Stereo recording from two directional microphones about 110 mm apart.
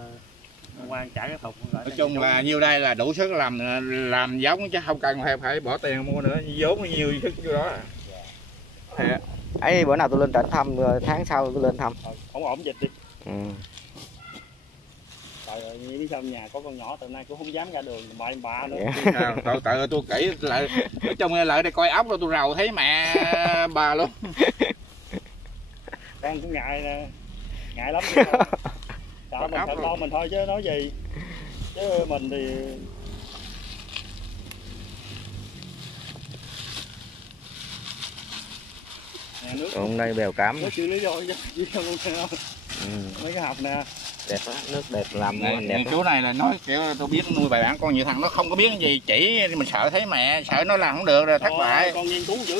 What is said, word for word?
Quan trả cái thùng. Nói chung là nhiêu đây là đủ sức làm làm giống chứ không cần phải phải bỏ tiền mua nữa, vốn bao nhiêu sức vô đó. Dạ. Ấy bữa nào tôi lên tỉnh thăm, tháng sau tôi lên thăm. Không ổn dịch đi. Ừ. Trời ơi, biết sao nhà có con nhỏ từ nay cũng không dám ra đường bậy bạ nữa. Yeah. Trời ơi, tôi kỹ lại nói chung lại đây coi ốc rồi tôi rầu thấy mẹ bà luôn. Con cũng ngại nè, ngại lắm. Sợ mình sợ con mình thôi chứ nói gì. Chứ mình thì nè, nước hôm nay bèo cám. Nước xử lý rồi chứ không không. Ừ. Mấy cái hộp nè. Đẹp đó, nước đẹp làm này, đẹp. Chú này là nói kiểu tôi biết nuôi bài bản con như thằng nó không có biết cái gì, chỉ mình sợ thấy mẹ, sợ nó làm không được rồi thất bại. Con nghiên cứu dữ.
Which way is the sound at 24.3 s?
5° right (ahead or behind).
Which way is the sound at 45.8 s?
50° right (ahead or behind).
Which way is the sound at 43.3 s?
45° left (ahead or behind).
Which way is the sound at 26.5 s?
60° left (ahead or behind).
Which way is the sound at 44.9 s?
15° left (ahead or behind).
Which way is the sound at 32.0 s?
55° left (ahead or behind).